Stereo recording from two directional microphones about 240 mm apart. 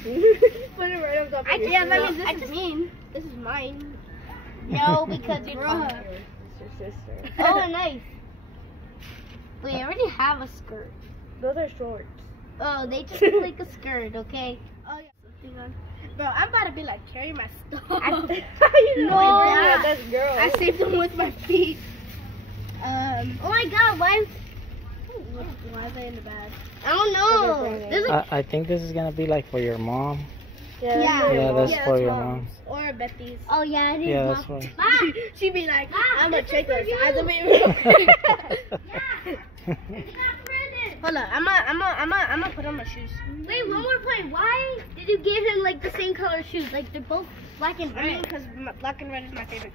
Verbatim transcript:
Put it right on top of I can't, that means this I is just, mean. This is mine. No, because you're not. It's your sister. Oh, nice. Wait, I already have a skirt. Those are shorts. Oh, they just look like a skirt, okay? Oh, yeah. Bro, I'm about to be like, carry my stuff. I, you know, no, yeah, that's girl. I saved them with my feet. Um. Oh my god, why is, why is I in the bag? I don't know. Like, I, I think this is gonna be like for your mom. Yeah, yeah, yeah that's yeah, for that's your mom. Or Bethy's. Oh yeah, it is. Yeah, that's why. Mom, she be like, I'm gonna check the size of it. Yeah. Hold on, I'm gonna, I'm gonna, I'm gonna, I'm gonna put on my shoes. Wait, one more point. Why did you give him like the same color shoes? Like they're both black and red. Because black and red is my favorite color.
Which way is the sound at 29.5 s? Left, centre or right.
Centre.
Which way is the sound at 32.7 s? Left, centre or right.
Centre.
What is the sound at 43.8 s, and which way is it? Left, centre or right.
A woman's voice, left.